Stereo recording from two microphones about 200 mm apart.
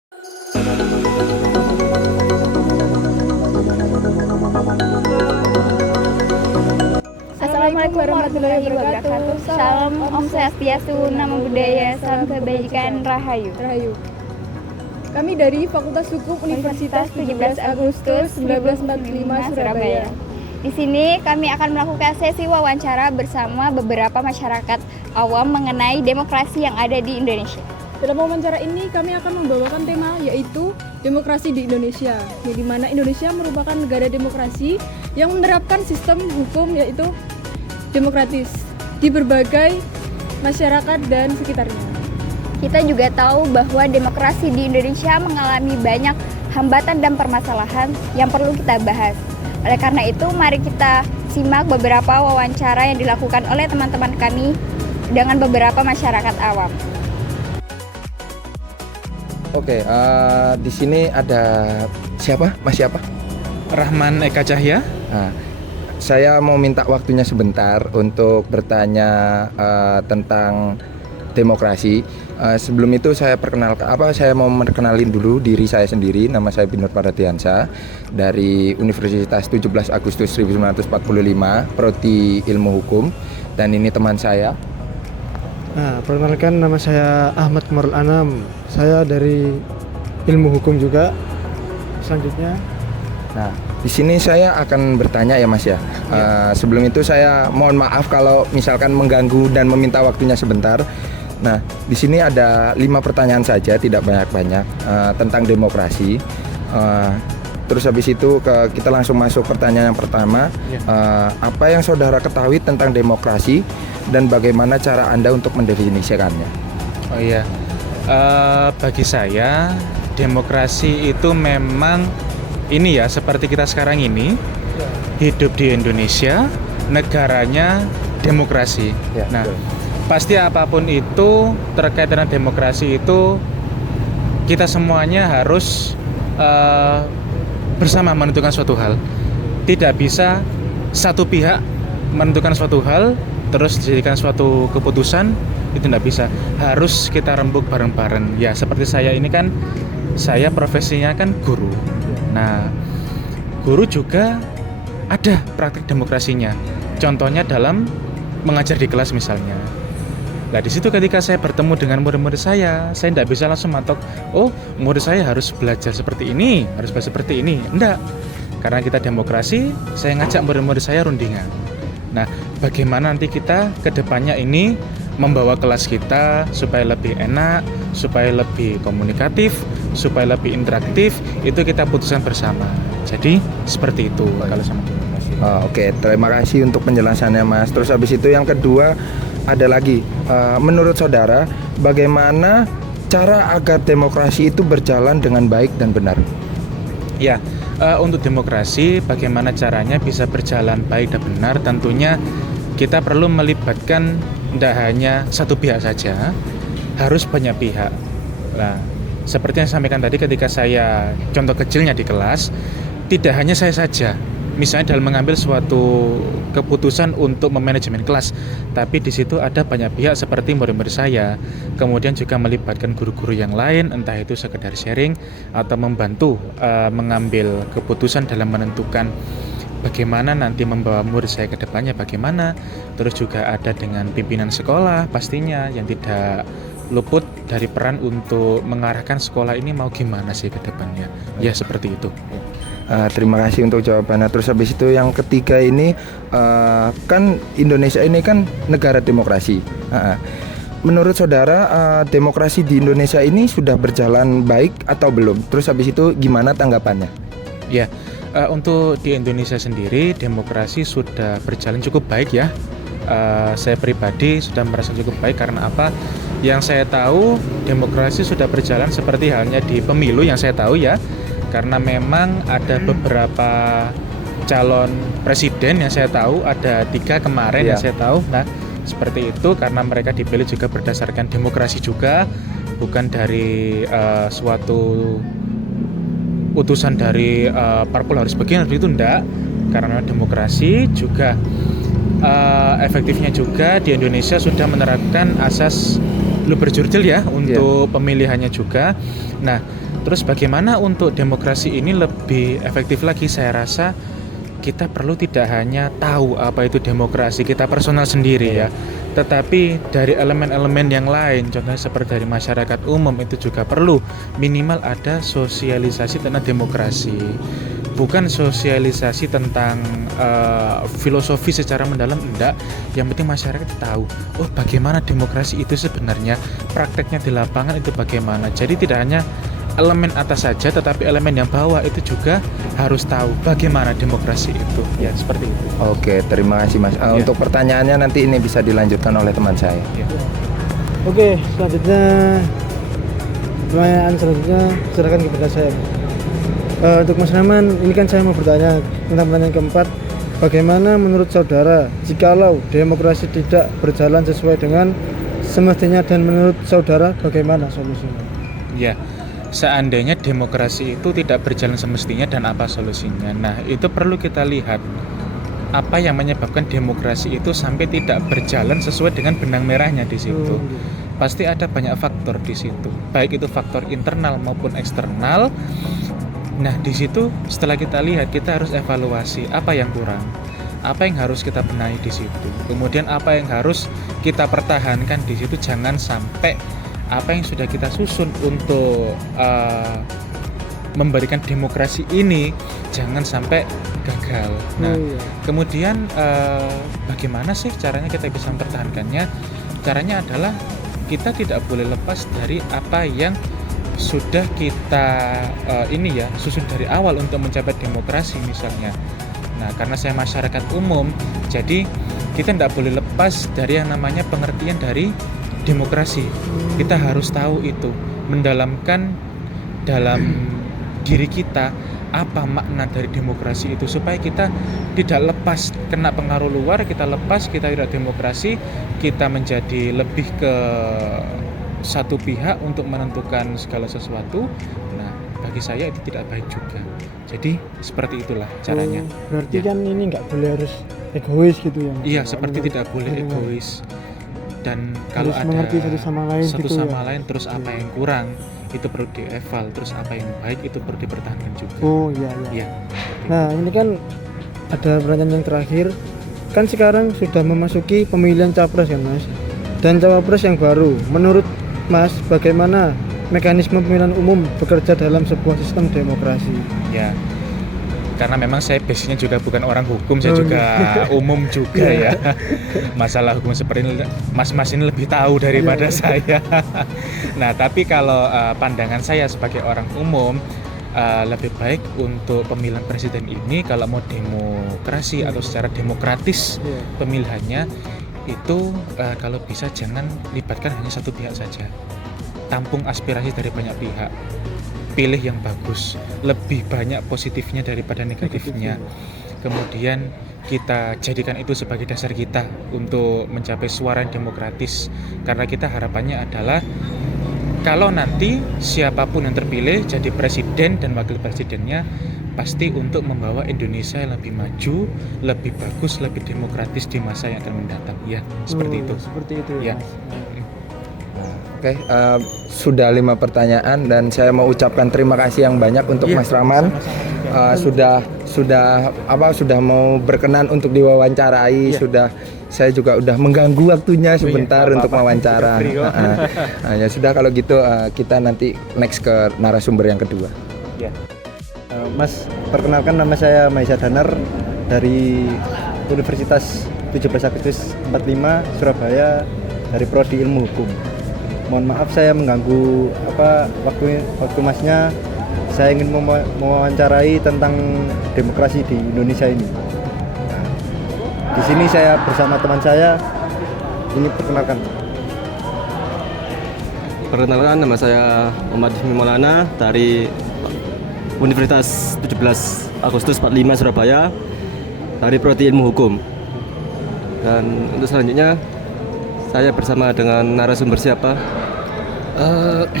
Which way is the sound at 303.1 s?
55° right (ahead or behind).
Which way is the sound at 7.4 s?
40° right (ahead or behind).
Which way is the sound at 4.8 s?
Centre (ahead or behind).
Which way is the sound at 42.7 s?
55° right (ahead or behind).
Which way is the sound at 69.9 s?
50° right (ahead or behind).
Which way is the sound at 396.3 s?
55° right (ahead or behind).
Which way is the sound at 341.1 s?
20° right (ahead or behind).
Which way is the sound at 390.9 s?
55° right (ahead or behind).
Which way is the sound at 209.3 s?
50° right (ahead or behind).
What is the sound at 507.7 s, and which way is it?
Speech, 55° right (ahead or behind).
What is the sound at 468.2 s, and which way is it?
Speech, 55° right (ahead or behind).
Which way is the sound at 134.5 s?
55° right (ahead or behind).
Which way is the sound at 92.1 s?
55° right (ahead or behind).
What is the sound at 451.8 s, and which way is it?
Speech, 20° right (ahead or behind).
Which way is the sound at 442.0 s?
55° right (ahead or behind).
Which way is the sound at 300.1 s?
50° right (ahead or behind).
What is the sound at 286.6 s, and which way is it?
Speech, 50° right (ahead or behind).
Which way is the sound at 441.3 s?
35° right (ahead or behind).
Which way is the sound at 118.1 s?
55° right (ahead or behind).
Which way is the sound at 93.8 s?
55° right (ahead or behind).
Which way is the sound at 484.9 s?
55° right (ahead or behind).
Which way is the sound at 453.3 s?
15° right (ahead or behind).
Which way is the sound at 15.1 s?
45° right (ahead or behind).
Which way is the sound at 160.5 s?
55° right (ahead or behind).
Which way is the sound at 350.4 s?
55° right (ahead or behind).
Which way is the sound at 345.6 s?
65° right (ahead or behind).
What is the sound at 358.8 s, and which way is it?
Speech, 50° right (ahead or behind).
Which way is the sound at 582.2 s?
60° right (ahead or behind).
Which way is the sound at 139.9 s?
50° right (ahead or behind).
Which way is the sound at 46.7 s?
40° right (ahead or behind).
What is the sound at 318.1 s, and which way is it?
Speech, 50° right (ahead or behind).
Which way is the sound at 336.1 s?
50° right (ahead or behind).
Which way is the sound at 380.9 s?
55° right (ahead or behind).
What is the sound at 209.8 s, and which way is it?
A man's voice, 50° right (ahead or behind).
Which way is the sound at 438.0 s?
55° right (ahead or behind).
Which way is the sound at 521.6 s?
60° right (ahead or behind).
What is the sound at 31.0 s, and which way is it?
Speech, 55° right (ahead or behind).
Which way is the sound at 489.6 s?
55° right (ahead or behind).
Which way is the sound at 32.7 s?
55° right (ahead or behind).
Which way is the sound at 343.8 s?
50° right (ahead or behind).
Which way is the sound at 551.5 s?
45° right (ahead or behind).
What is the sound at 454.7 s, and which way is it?
Speech, 50° right (ahead or behind).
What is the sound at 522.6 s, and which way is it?
Speech, 50° right (ahead or behind).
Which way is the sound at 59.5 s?
55° right (ahead or behind).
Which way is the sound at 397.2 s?
55° right (ahead or behind).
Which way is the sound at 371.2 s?
55° right (ahead or behind).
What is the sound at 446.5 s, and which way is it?
Speech, 55° right (ahead or behind).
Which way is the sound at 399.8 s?
55° right (ahead or behind).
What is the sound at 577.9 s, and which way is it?
Speech, 50° right (ahead or behind).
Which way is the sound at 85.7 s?
55° right (ahead or behind).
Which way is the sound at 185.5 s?
55° right (ahead or behind).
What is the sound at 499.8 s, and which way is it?
Speech, 55° right (ahead or behind).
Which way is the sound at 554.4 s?
45° right (ahead or behind).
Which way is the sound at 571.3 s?
50° right (ahead or behind).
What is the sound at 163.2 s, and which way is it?
Speech, 50° right (ahead or behind).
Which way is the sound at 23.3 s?
40° right (ahead or behind).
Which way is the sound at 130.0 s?
55° right (ahead or behind).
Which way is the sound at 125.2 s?
50° right (ahead or behind).